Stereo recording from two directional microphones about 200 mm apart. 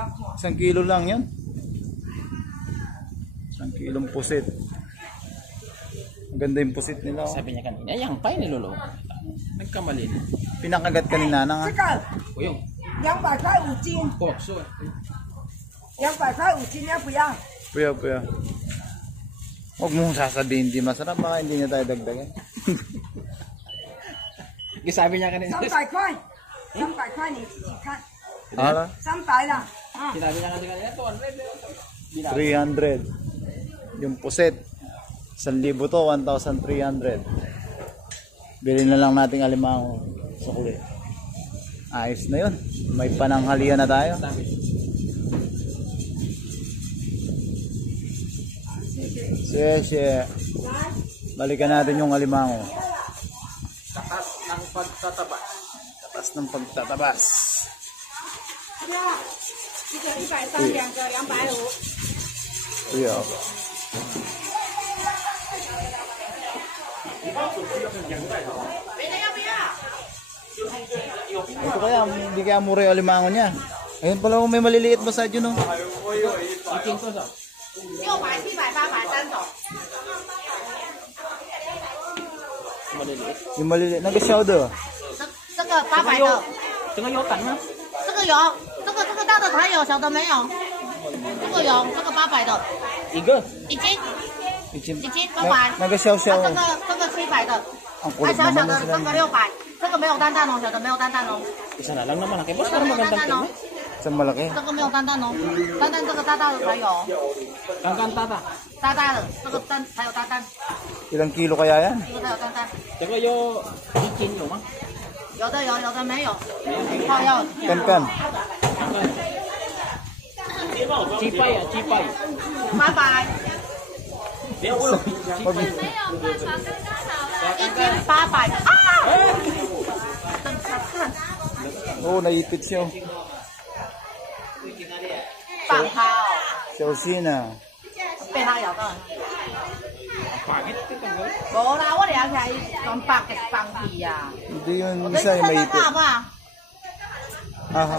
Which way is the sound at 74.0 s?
20° left (ahead or behind).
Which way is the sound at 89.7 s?
15° right (ahead or behind).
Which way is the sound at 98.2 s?
10° right (ahead or behind).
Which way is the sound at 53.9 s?
15° right (ahead or behind).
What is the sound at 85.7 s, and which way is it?
Speech, 20° right (ahead or behind).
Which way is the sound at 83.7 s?
10° left (ahead or behind).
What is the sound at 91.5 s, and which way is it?
Speech, 25° right (ahead or behind).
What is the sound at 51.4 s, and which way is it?
Speech, 5° left (ahead or behind).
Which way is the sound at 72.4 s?
45° left (ahead or behind).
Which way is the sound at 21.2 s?
15° left (ahead or behind).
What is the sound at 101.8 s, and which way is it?
Speech, 40° left (ahead or behind).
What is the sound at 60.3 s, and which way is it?
Speech, 30° left (ahead or behind).